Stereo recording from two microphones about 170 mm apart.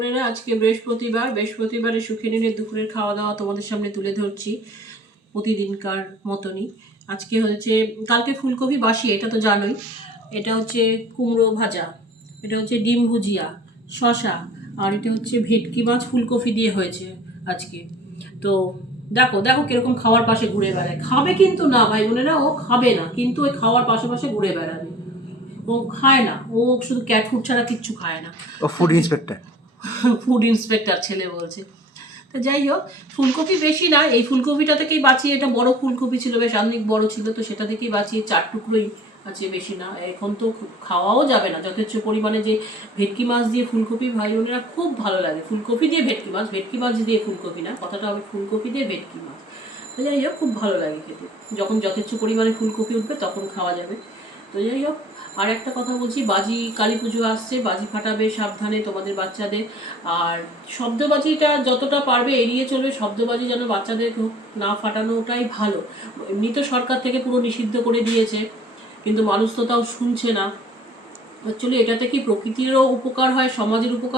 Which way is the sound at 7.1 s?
20° left (ahead or behind).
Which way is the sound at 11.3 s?
75° left (ahead or behind).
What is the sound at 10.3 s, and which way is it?
Speech, 45° left (ahead or behind).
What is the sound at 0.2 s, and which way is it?
Speech, 20° left (ahead or behind).